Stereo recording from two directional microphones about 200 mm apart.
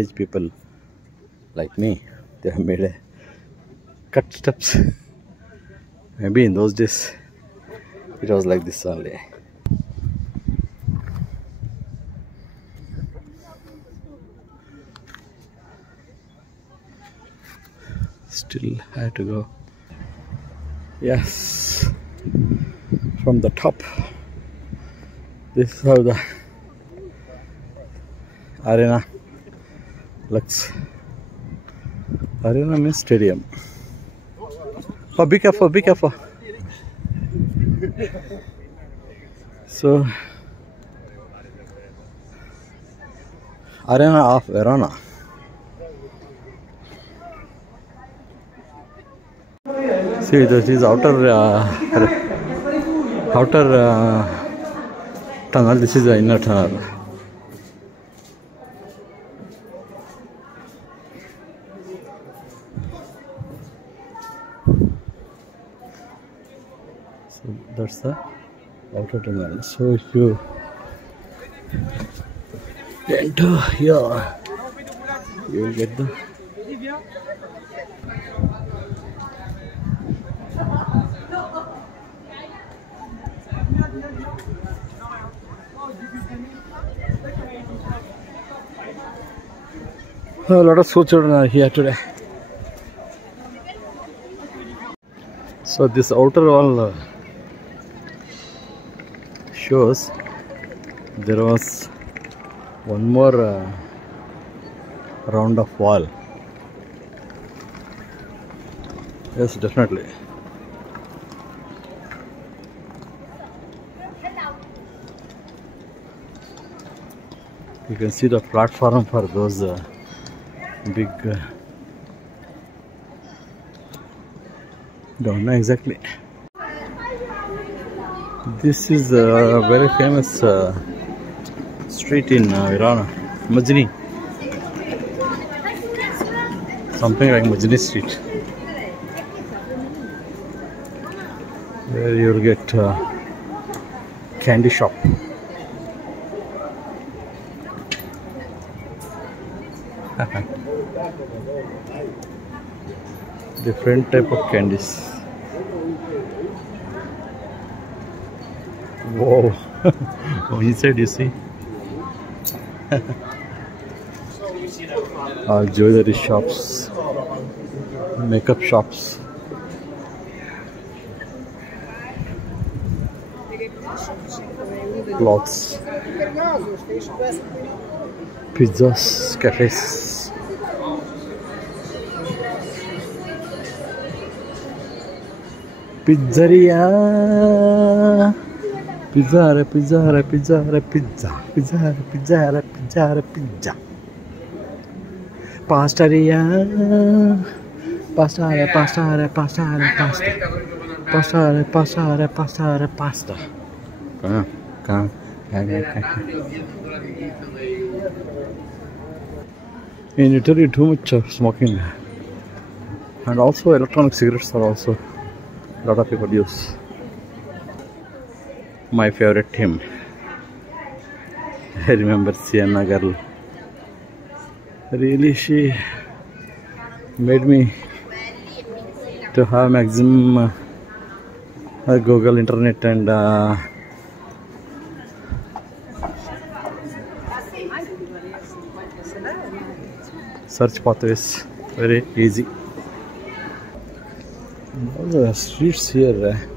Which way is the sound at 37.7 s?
50° left (ahead or behind).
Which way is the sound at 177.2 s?
60° right (ahead or behind).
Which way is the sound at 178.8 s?
Centre (ahead or behind).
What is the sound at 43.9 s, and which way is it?
Speech, 20° right (ahead or behind).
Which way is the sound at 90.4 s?
15° right (ahead or behind).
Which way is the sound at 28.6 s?
10° right (ahead or behind).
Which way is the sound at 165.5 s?
15° right (ahead or behind).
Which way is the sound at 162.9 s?
5° right (ahead or behind).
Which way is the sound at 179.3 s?
15° right (ahead or behind).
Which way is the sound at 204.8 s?
15° right (ahead or behind).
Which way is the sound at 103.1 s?
5° left (ahead or behind).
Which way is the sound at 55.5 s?
15° right (ahead or behind).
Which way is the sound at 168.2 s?
20° right (ahead or behind).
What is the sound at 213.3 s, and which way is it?
Speech, 15° right (ahead or behind).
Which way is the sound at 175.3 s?
15° right (ahead or behind).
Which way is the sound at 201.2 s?
10° right (ahead or behind).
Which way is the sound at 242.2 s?
15° right (ahead or behind).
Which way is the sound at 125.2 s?
15° right (ahead or behind).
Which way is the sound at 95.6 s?
5° right (ahead or behind).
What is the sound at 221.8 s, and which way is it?
Speech, 10° right (ahead or behind).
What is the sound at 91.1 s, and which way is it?
Speech, 25° right (ahead or behind).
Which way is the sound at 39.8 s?
10° right (ahead or behind).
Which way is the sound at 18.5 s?
5° right (ahead or behind).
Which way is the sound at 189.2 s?
20° right (ahead or behind).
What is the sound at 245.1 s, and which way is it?
Speech, 25° right (ahead or behind).